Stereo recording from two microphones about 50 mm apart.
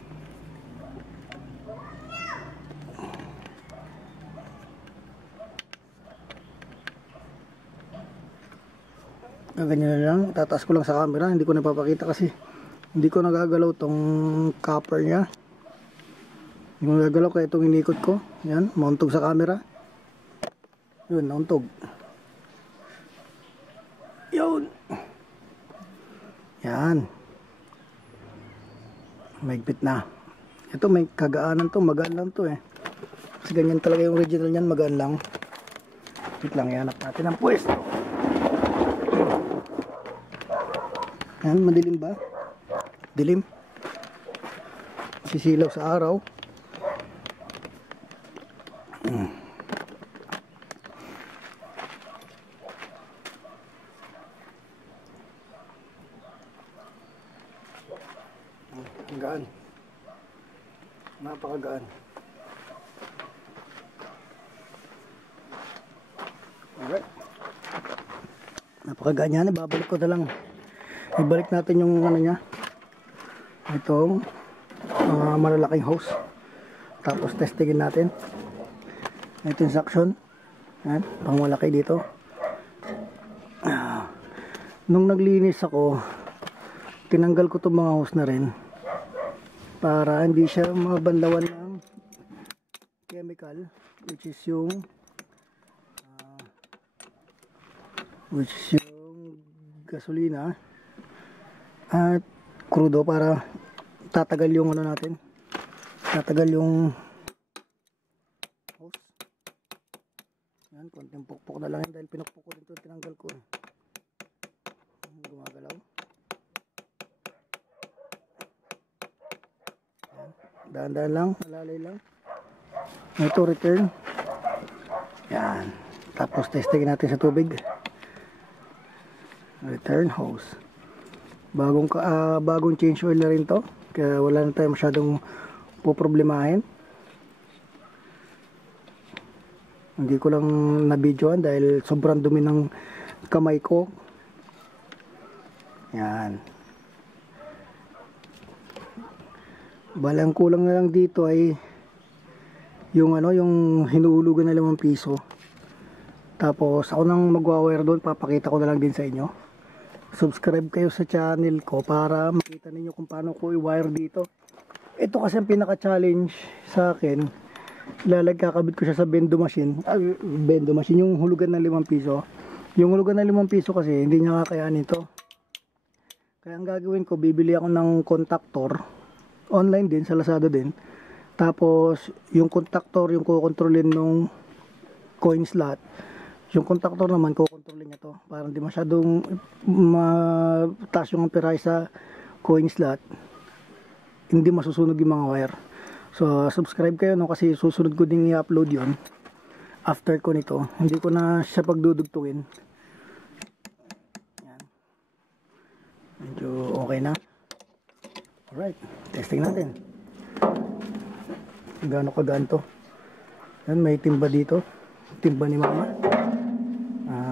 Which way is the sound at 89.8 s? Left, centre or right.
Right.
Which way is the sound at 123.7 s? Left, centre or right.
Right.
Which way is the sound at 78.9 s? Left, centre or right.
Right.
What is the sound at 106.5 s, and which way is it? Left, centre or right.
Speech, right.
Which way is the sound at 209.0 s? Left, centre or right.
Right.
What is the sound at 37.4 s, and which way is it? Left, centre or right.
Speech, right.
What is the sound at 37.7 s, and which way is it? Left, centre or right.
Thunder, right.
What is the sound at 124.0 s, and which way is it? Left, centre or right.
Dog, right.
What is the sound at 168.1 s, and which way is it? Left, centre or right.
Speech, centre.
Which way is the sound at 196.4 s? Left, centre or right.
Right.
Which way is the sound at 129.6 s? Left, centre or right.
Right.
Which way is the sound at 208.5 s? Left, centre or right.
Right.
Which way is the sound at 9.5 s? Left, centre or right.
Centre.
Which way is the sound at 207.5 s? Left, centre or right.
Centre.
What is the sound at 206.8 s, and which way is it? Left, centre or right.
Speech, right.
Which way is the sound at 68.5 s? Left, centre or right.
Right.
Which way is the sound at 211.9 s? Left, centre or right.
Right.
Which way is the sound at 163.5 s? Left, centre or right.
Right.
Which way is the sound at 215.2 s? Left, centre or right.
Right.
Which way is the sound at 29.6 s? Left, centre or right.
Centre.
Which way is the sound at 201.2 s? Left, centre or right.
Right.